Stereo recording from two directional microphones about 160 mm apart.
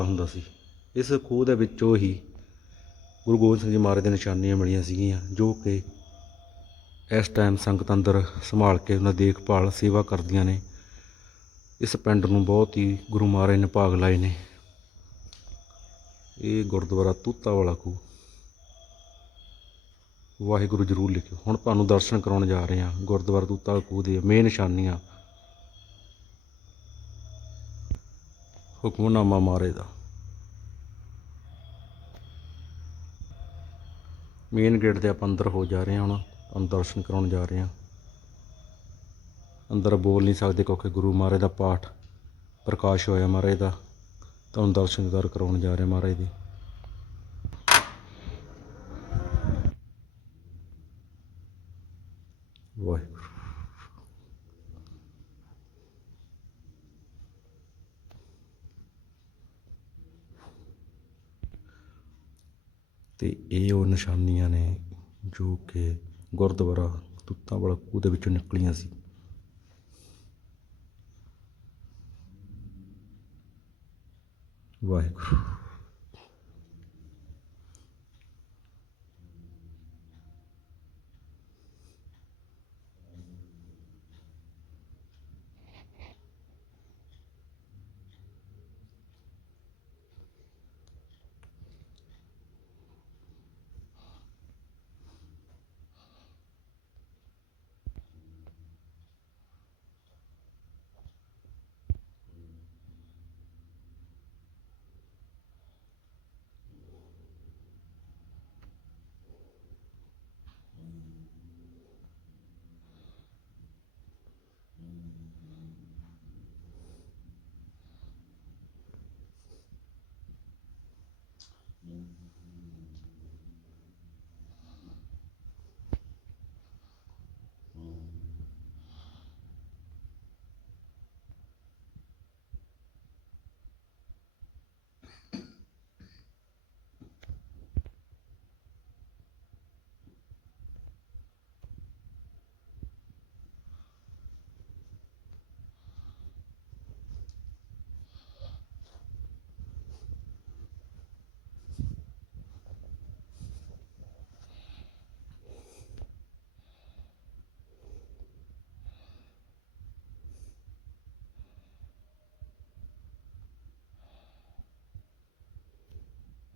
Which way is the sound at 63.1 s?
5° left (ahead or behind).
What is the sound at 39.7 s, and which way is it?
Speech, 20° left (ahead or behind).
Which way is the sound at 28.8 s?
10° left (ahead or behind).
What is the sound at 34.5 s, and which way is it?
Speech, 10° left (ahead or behind).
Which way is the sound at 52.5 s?
5° left (ahead or behind).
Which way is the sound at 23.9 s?
15° left (ahead or behind).